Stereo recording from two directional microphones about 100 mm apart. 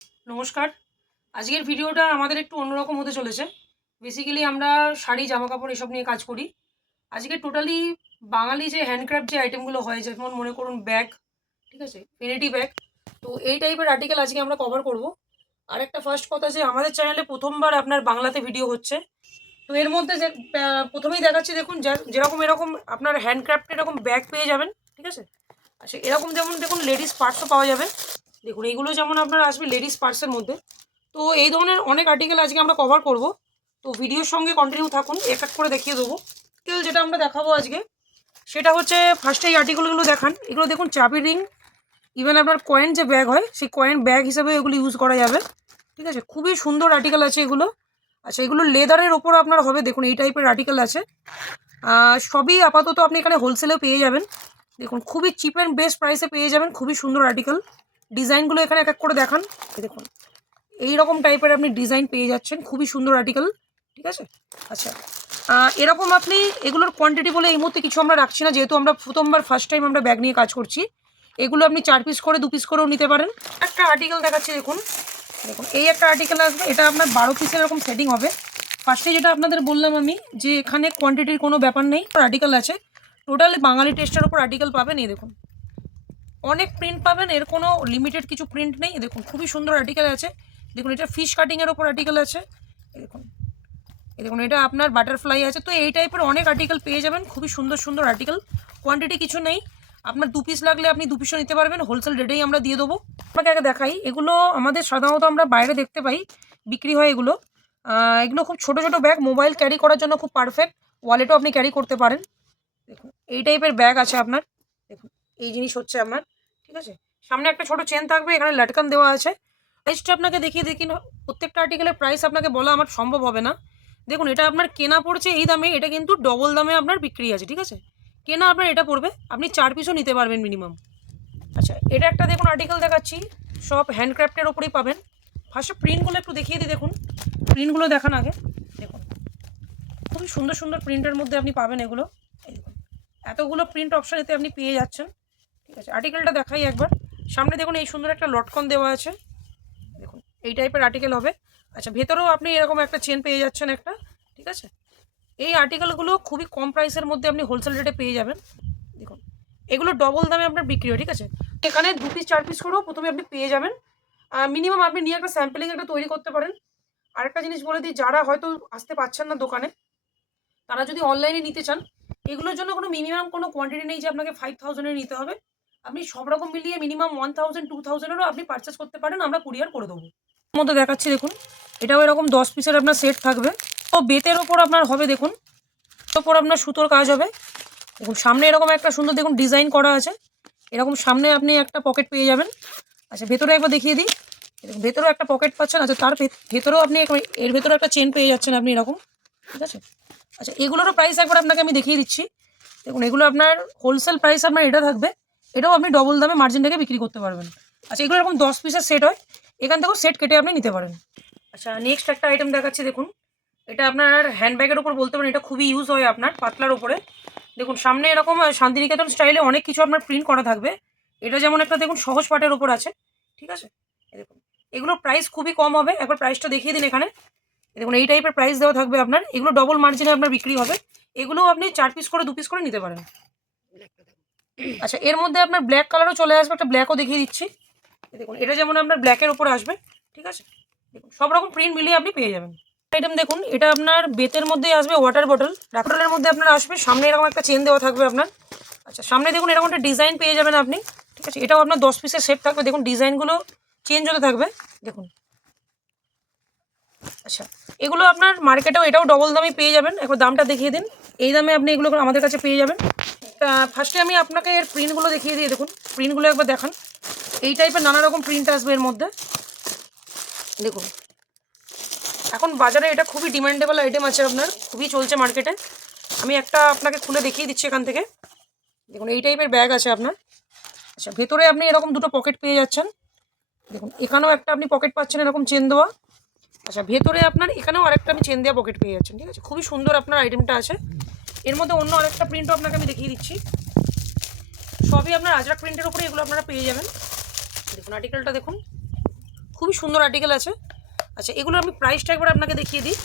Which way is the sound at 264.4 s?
30° right (ahead or behind).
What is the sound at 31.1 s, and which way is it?
A woman's voice, 70° left (ahead or behind).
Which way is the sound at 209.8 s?
35° left (ahead or behind).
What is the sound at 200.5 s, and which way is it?
Speech, 50° left (ahead or behind).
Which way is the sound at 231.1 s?
25° left (ahead or behind).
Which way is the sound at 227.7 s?
15° left (ahead or behind).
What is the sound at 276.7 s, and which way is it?
Speech, 5° right (ahead or behind).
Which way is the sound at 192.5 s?
15° left (ahead or behind).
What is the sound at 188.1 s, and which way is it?
Speech, 35° left (ahead or behind).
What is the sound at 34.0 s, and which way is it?
Speech, 30° left (ahead or behind).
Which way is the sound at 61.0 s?
50° left (ahead or behind).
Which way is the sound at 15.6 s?
35° right (ahead or behind).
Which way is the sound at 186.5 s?
20° left (ahead or behind).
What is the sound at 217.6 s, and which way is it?
Speech, 10° left (ahead or behind).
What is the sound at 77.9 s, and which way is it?
Speech, 40° left (ahead or behind).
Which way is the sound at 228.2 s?
35° left (ahead or behind).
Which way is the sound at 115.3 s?
40° left (ahead or behind).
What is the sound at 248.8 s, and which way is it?
Speech, 15° left (ahead or behind).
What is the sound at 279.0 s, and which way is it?
Speech, 45° left (ahead or behind).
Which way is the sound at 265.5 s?
10° right (ahead or behind).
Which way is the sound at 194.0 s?
10° left (ahead or behind).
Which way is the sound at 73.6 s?
5° right (ahead or behind).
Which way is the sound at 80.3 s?
50° left (ahead or behind).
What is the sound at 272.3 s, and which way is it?
Speech, 15° right (ahead or behind).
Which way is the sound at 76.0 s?
25° left (ahead or behind).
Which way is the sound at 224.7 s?
20° left (ahead or behind).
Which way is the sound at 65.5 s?
25° left (ahead or behind).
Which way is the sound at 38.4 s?
Centre (ahead or behind).